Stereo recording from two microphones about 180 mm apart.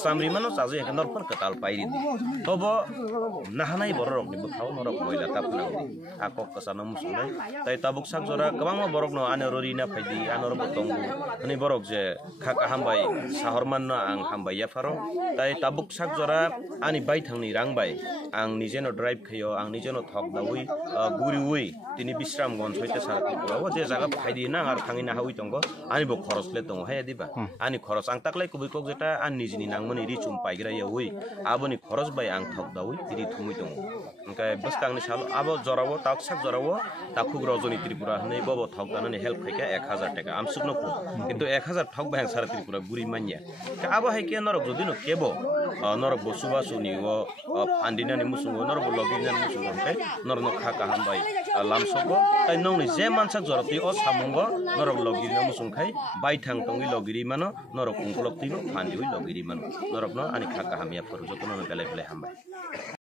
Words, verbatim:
samri mano sazu yang kenal pun ketal pairin. Tobo nahanai borok ni bekau norok moila tap nang. Ako kesana musulai. Tai tabuk sak zora kebang mo borok no ane rorina paidi anor botonggu. Ani borok je kakak hambai sahorman no ang hambai ya faro. Tai tabuk sak zora ani bai thang ni rang bai. Ang nije no drive khayo ang nije no thok dawi guri ui tini bisram gon soite sarat ko. Je jaga paidi na ar thangi na hawi tongo. Ani bo khoros le tongo hai diba. Ani khoros ang taklai kubik kok jeta an nijini nang moni ri chumpai gira ya ui aboni khoros bai ang thok dawi tiri thumui tongo. Angkai bas kang ni sal abo jorawo tak sak jorawo takuk rojoni tripura nei bobo thok danani help khaika এক হাজার টাকা am sukno ko kintu এক হাজার thok bai sara tripura guri manya ka abo hai ke norok jodi no kebo norok bo suba suni o andina ni musungo norok bo logina musungo te norno khaka hambai lam soko tai nongni je mansak jorati o samungo norok logina musung khai bai thang tongi logiri mano norok ungkolok tino phandi hui logiri mano norok no ani khaka hamia foru jotono no gale gale hambai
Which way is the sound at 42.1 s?
Centre (ahead or behind).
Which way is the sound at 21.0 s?
5° right (ahead or behind).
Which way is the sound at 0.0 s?
5° right (ahead or behind).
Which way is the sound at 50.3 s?
5° right (ahead or behind).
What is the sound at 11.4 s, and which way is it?
A man's voice, 5° right (ahead or behind).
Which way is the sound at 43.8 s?
5° right (ahead or behind).